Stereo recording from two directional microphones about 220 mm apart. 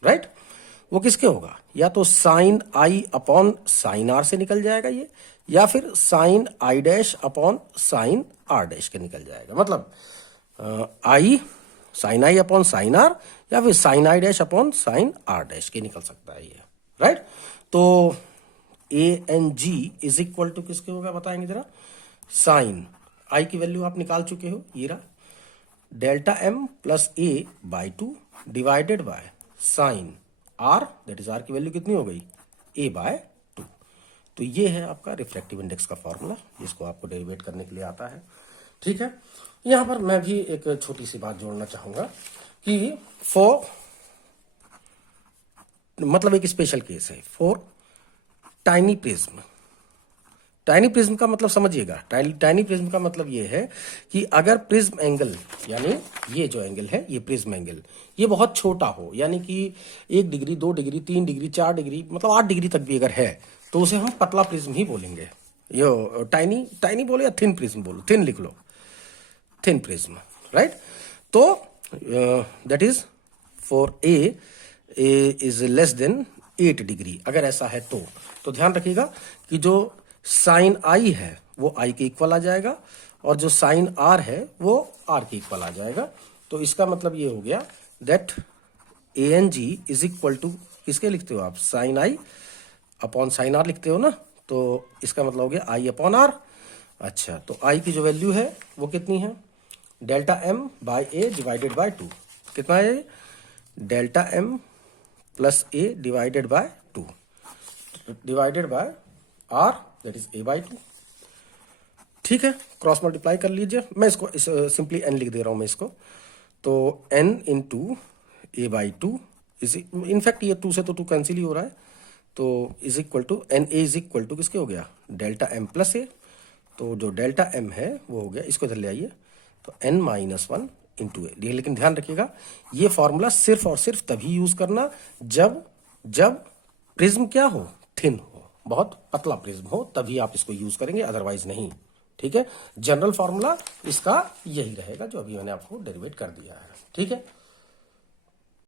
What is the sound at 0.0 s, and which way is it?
Speech, 35° right (ahead or behind).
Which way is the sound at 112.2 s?
40° right (ahead or behind).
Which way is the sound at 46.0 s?
45° right (ahead or behind).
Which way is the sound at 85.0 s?
30° right (ahead or behind).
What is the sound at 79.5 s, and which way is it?
Speech, 50° right (ahead or behind).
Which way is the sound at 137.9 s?
35° right (ahead or behind).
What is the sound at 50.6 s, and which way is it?
Speech, 45° right (ahead or behind).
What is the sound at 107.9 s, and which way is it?
Speech, 30° right (ahead or behind).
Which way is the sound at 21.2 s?
30° right (ahead or behind).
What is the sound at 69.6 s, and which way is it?
Speech, 45° right (ahead or behind).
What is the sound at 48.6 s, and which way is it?
Speech, 45° right (ahead or behind).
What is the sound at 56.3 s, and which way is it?
Speech, 25° right (ahead or behind).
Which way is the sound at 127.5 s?
40° right (ahead or behind).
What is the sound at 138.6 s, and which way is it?
Speech, 20° right (ahead or behind).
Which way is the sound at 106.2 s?
45° right (ahead or behind).